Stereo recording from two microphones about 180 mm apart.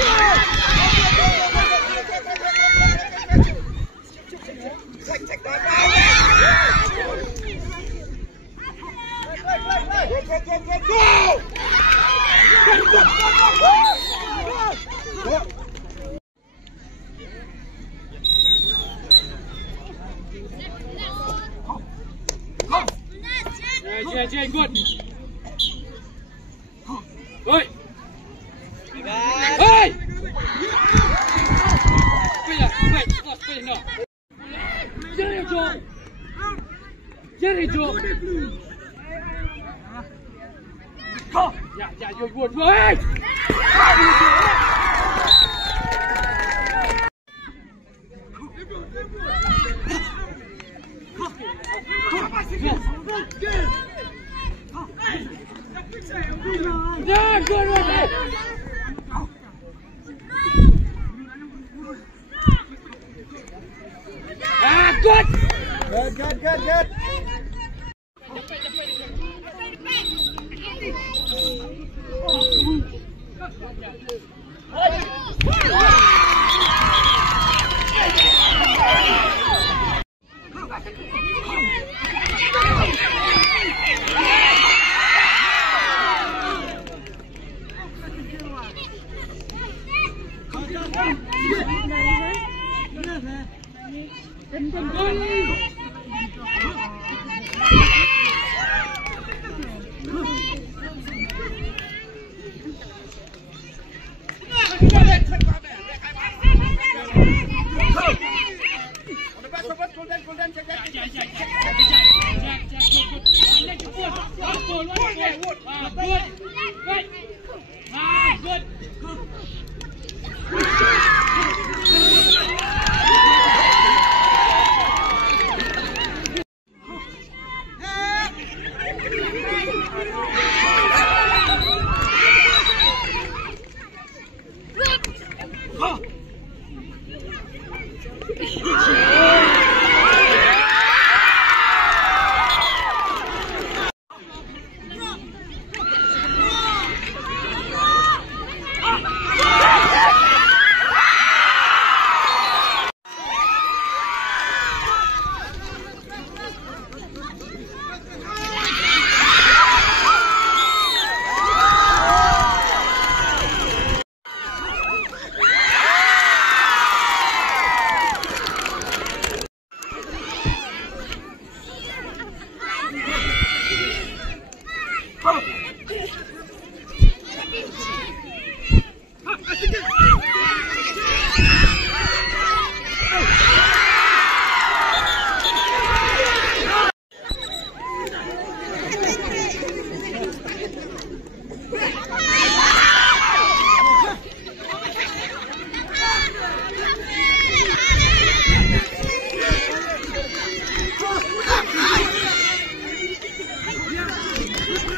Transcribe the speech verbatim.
Jay, Jay, good. Oi. Hey. Wait, wait, stop spinning now. Jerry Joe. Jerry Joe. Go. Yeah, yeah, you're good. Hey. Yeah, good one. Hey. Ah, good. Good, good, good, good.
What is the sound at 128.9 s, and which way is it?
Chatter, 30° left (ahead or behind).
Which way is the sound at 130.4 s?
25° left (ahead or behind).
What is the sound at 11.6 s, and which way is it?
Run, 40° left (ahead or behind).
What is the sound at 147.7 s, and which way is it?
Run, 20° left (ahead or behind).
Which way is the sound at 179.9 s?
35° left (ahead or behind).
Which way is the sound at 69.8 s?
30° right (ahead or behind).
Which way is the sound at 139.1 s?
35° left (ahead or behind).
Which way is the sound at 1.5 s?
50° left (ahead or behind).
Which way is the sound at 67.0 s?
45° left (ahead or behind).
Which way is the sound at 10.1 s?
60° left (ahead or behind).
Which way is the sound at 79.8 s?
40° right (ahead or behind).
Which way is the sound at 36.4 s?
15° left (ahead or behind).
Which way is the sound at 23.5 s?
65° left (ahead or behind).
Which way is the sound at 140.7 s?
Centre (ahead or behind).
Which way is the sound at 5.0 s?
45° left (ahead or behind).